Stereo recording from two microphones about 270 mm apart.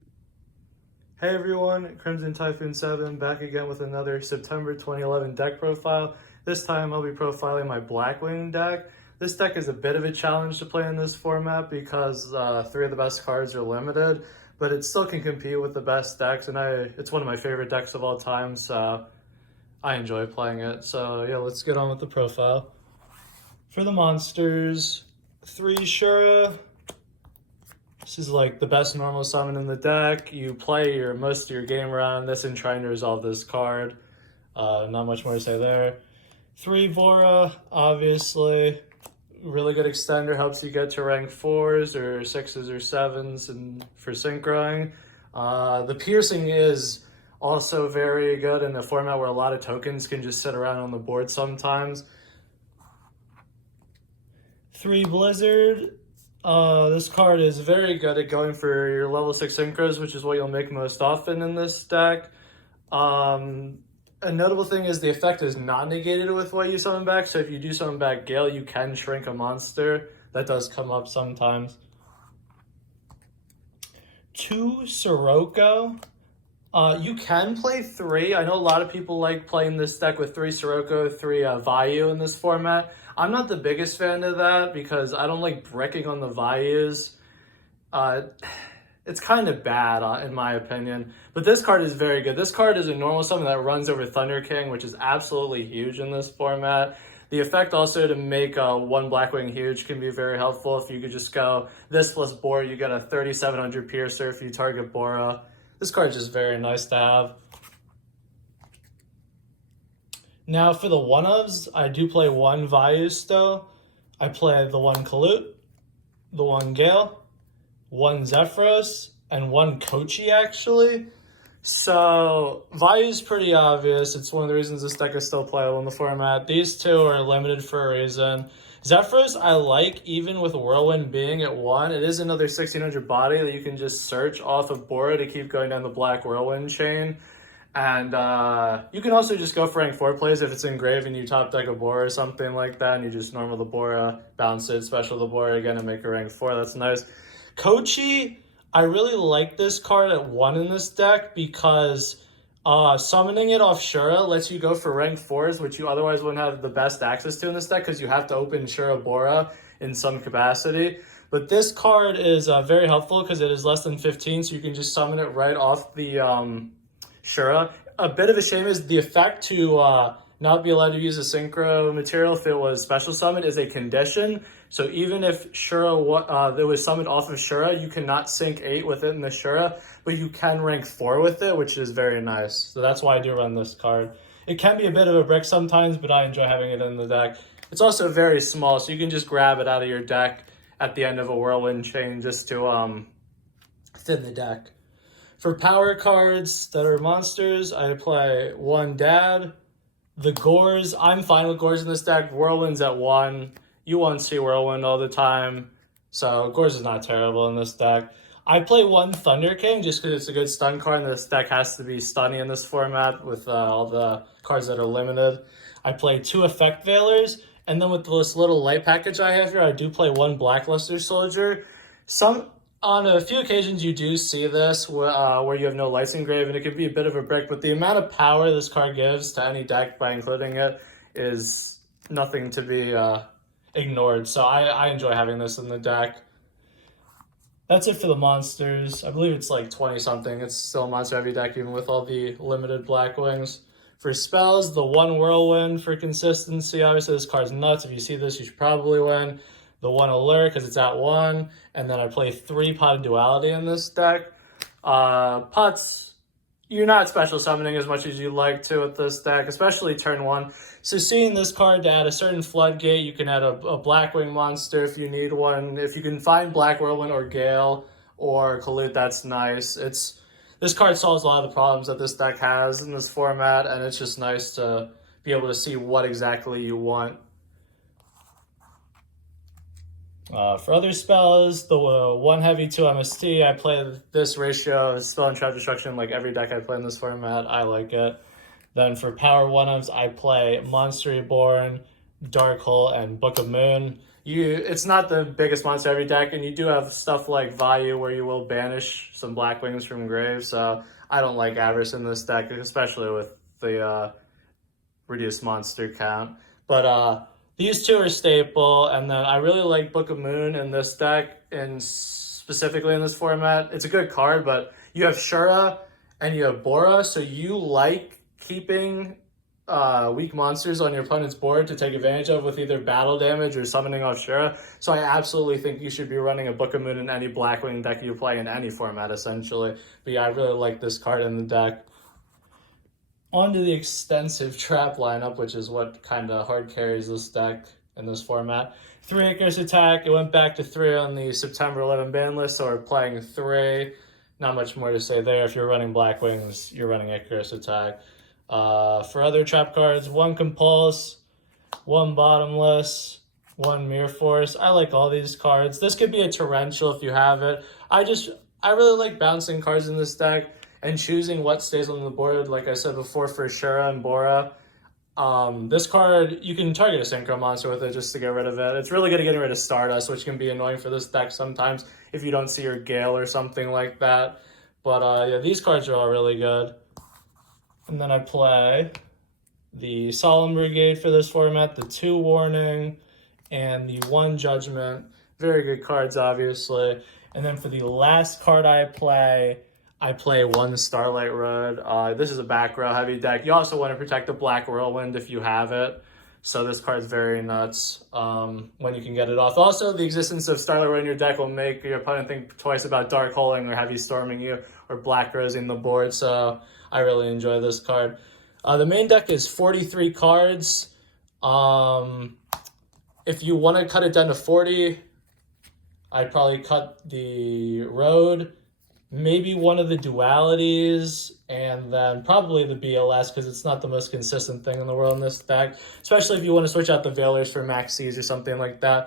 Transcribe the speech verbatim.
Hey everyone, Crimson Typhoon seven back again with another September twenty eleven deck profile. This time I'll be profiling my Blackwing deck. This deck is a bit of a challenge to play in this format because uh, three of the best cards are limited, but it still can compete with the best decks, and I it's one of my favorite decks of all time, so I enjoy playing it. So yeah, let's get on with the profile. For the monsters, three Shura. This is like the best normal summon in the deck. You play your most of your game around this and trying to resolve this card. Uh, not much more to say there. Three Vora, obviously. Really good extender, helps you get to rank fours or sixes or sevens and for synchroing. Uh, the piercing is also very good in a format where a lot of tokens can just sit around on the board sometimes. Three Blizzard. Uh, this card is very good at going for your level six synchros, which is what you'll make most often in this deck. Um, a notable thing is the effect is not negated with what you summon back, so if you do summon back Gale, you can shrink a monster. That does come up sometimes. Two Sirocco. Uh, you can play three. I know a lot of people like playing this deck with three Sirocco, three uh, Vayu in this format. I'm not the biggest fan of that because I don't like bricking on the Vayus. Uh, it's kind of bad uh, in my opinion, but this card is very good. This card is a normal summon that runs over Thunder King, which is absolutely huge in this format. The effect also to make uh, one Blackwing huge can be very helpful. If you could just go this plus Bora, you get a thirty-seven hundred piercer if you target Bora. This card is just very nice to have. Now for the one-ofs, I do play one Vayu still. I play the one Kalut, the one Gale, one Zephyros, and one Kochi actually. So Vayu's pretty obvious. It's one of the reasons this deck is still playable in the format. These two are limited for a reason. Zephyros I like even with Whirlwind being at one. It is another sixteen hundred body that you can just search off of Bora to keep going down the Black Whirlwind chain. And uh, you can also just go for rank four plays if it's engraved and you top deck a Bora or something like that, and you just normal the Bora, bounce it, special the Bora again, and make a rank four. That's nice. Kochi, I really like this card at one in this deck because uh, summoning it off Shura lets you go for rank fours, which you otherwise wouldn't have the best access to in this deck because you have to open Shura Bora in some capacity. But this card is uh, very helpful because it is less than fifteen, so you can just summon it right off the Um, Shura. A bit of a shame is the effect to uh, not be allowed to use a synchro material if it was special summon is a condition. So even if Shura uh, that was summoned off of Shura, you cannot sync eight with it in the Shura, but you can rank four with it, which is very nice. So that's why I do run this card. It can be a bit of a brick sometimes, but I enjoy having it in the deck. It's also very small, so you can just grab it out of your deck at the end of a Whirlwind chain just to um, thin the deck. For power cards that are monsters, I play one Dad, the Gores. I'm fine with Gores in this deck. Whirlwind's at one. You won't see Whirlwind all the time, so Gores is not terrible in this deck. I play one Thunder King just because it's a good stun card, and this deck has to be stunny in this format with uh, all the cards that are limited. I play two Effect Veilers, and then with this little light package I have here, I do play one Blackluster Soldier, Some, on a few occasions you do see this where, uh, where you have no lights engraved, and it could be a bit of a brick, but the amount of power this card gives to any deck by including it is nothing to be uh, ignored. So I, I enjoy having this in the deck. That's it for the monsters. I believe it's like twenty something. It's still a monster heavy deck even with all the limited black wings. For spells, the one Whirlwind for consistency. Obviously this card's nuts. If you see this, you should probably win. The one Alert because it's at one. And then I play three Pot of Duality in this deck. Uh, Pots, you're not special summoning as much as you'd like to with this deck, especially turn one. So seeing this card to add a certain floodgate, you can add a, a Blackwing monster if you need one. If you can find Black Whirlwind or Gale or Kalut, that's nice. It's this card solves a lot of the problems that this deck has in this format, and it's just nice to be able to see what exactly you want. Uh, for other spells, the uh, one heavy, two M S T, I play this ratio of spell and trap destruction like every deck I play in this format. I like it. Then for power one-ofs, I play Monster Reborn, Dark Hole, and Book of Moon. You, it's not the biggest monster heavy deck, and you do have stuff like Vayu where you will banish some Black Wings from grave, so I don't like Avarice in this deck, especially with the uh, reduced monster count. But uh, these two are staple, and then I really like Book of Moon in this deck, and specifically in this format. It's a good card, but you have Shura and you have Bora, so you like keeping uh, weak monsters on your opponent's board to take advantage of with either battle damage or summoning off Shura. So I absolutely think you should be running a Book of Moon in any Blackwing deck you play in any format, essentially. But yeah, I really like this card in the deck. On to the extensive trap lineup, which is what kind of hard carries this deck in this format. Three Icarus Attack. It went back to three on the September eleventh ban list, so we're playing three. Not much more to say there. If you're running Blackwings, you're running Icarus Attack. Uh, for other trap cards, one Compulse, one Bottomless, one Mirror Force. I like all these cards. This could be a Torrential if you have it. I just, I really like bouncing cards in this deck and choosing what stays on the board. Like I said before, for Shura and Bora. Um, this card, you can target a Synchro monster with it just to get rid of it. It's really good at getting rid of Stardust, which can be annoying for this deck sometimes if you don't see your Gale or something like that. But uh, yeah, these cards are all really good. And then I play the Solemn Brigade for this format, the two Warning, and the one Judgment. Very good cards, obviously. And then for the last card I play, I play one Starlight Road. Uh, this is a back row heavy deck. You also want to protect the Black Whirlwind if you have it. So this card's very nuts um, when you can get it off. Also, the existence of Starlight Road in your deck will make your opponent think twice about Dark Holing or Heavy Storming you or Black Rosing the board. So I really enjoy this card. Uh, the main deck is forty-three cards. Um, if you want to cut it down to forty, I'd probably cut the Road, maybe one of the Dualities, and then probably the B L S because it's not the most consistent thing in the world in this deck, especially if you want to switch out the Veilers for Maxis or something like that.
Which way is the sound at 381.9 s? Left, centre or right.
Right.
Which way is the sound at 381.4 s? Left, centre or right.
Right.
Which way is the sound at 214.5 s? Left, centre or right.
Centre.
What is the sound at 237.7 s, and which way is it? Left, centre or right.
Speech, right.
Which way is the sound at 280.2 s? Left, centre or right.
Right.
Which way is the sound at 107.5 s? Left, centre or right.
Centre.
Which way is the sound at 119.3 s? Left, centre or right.
Right.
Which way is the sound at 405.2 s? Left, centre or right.
Centre.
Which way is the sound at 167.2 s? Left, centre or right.
Centre.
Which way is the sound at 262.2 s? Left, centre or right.
Right.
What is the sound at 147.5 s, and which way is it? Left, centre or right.
Speech, right.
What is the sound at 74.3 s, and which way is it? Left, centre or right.
Speech, right.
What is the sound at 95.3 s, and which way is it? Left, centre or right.
Speech, centre.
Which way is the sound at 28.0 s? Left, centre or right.
Right.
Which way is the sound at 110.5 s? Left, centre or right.
Right.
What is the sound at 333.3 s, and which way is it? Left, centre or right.
A man's voice, right.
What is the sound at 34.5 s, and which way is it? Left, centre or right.
Speech, right.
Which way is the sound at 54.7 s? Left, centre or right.
Right.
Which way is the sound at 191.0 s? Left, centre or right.
Centre.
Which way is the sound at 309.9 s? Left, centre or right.
Centre.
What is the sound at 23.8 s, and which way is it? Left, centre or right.
Speech, right.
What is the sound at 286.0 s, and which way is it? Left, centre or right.
Speech, centre.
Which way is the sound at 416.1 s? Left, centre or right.
Right.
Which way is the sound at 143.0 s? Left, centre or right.
Centre.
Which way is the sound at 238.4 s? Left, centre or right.
Right.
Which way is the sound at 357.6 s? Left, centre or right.
Right.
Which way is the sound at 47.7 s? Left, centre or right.
Centre.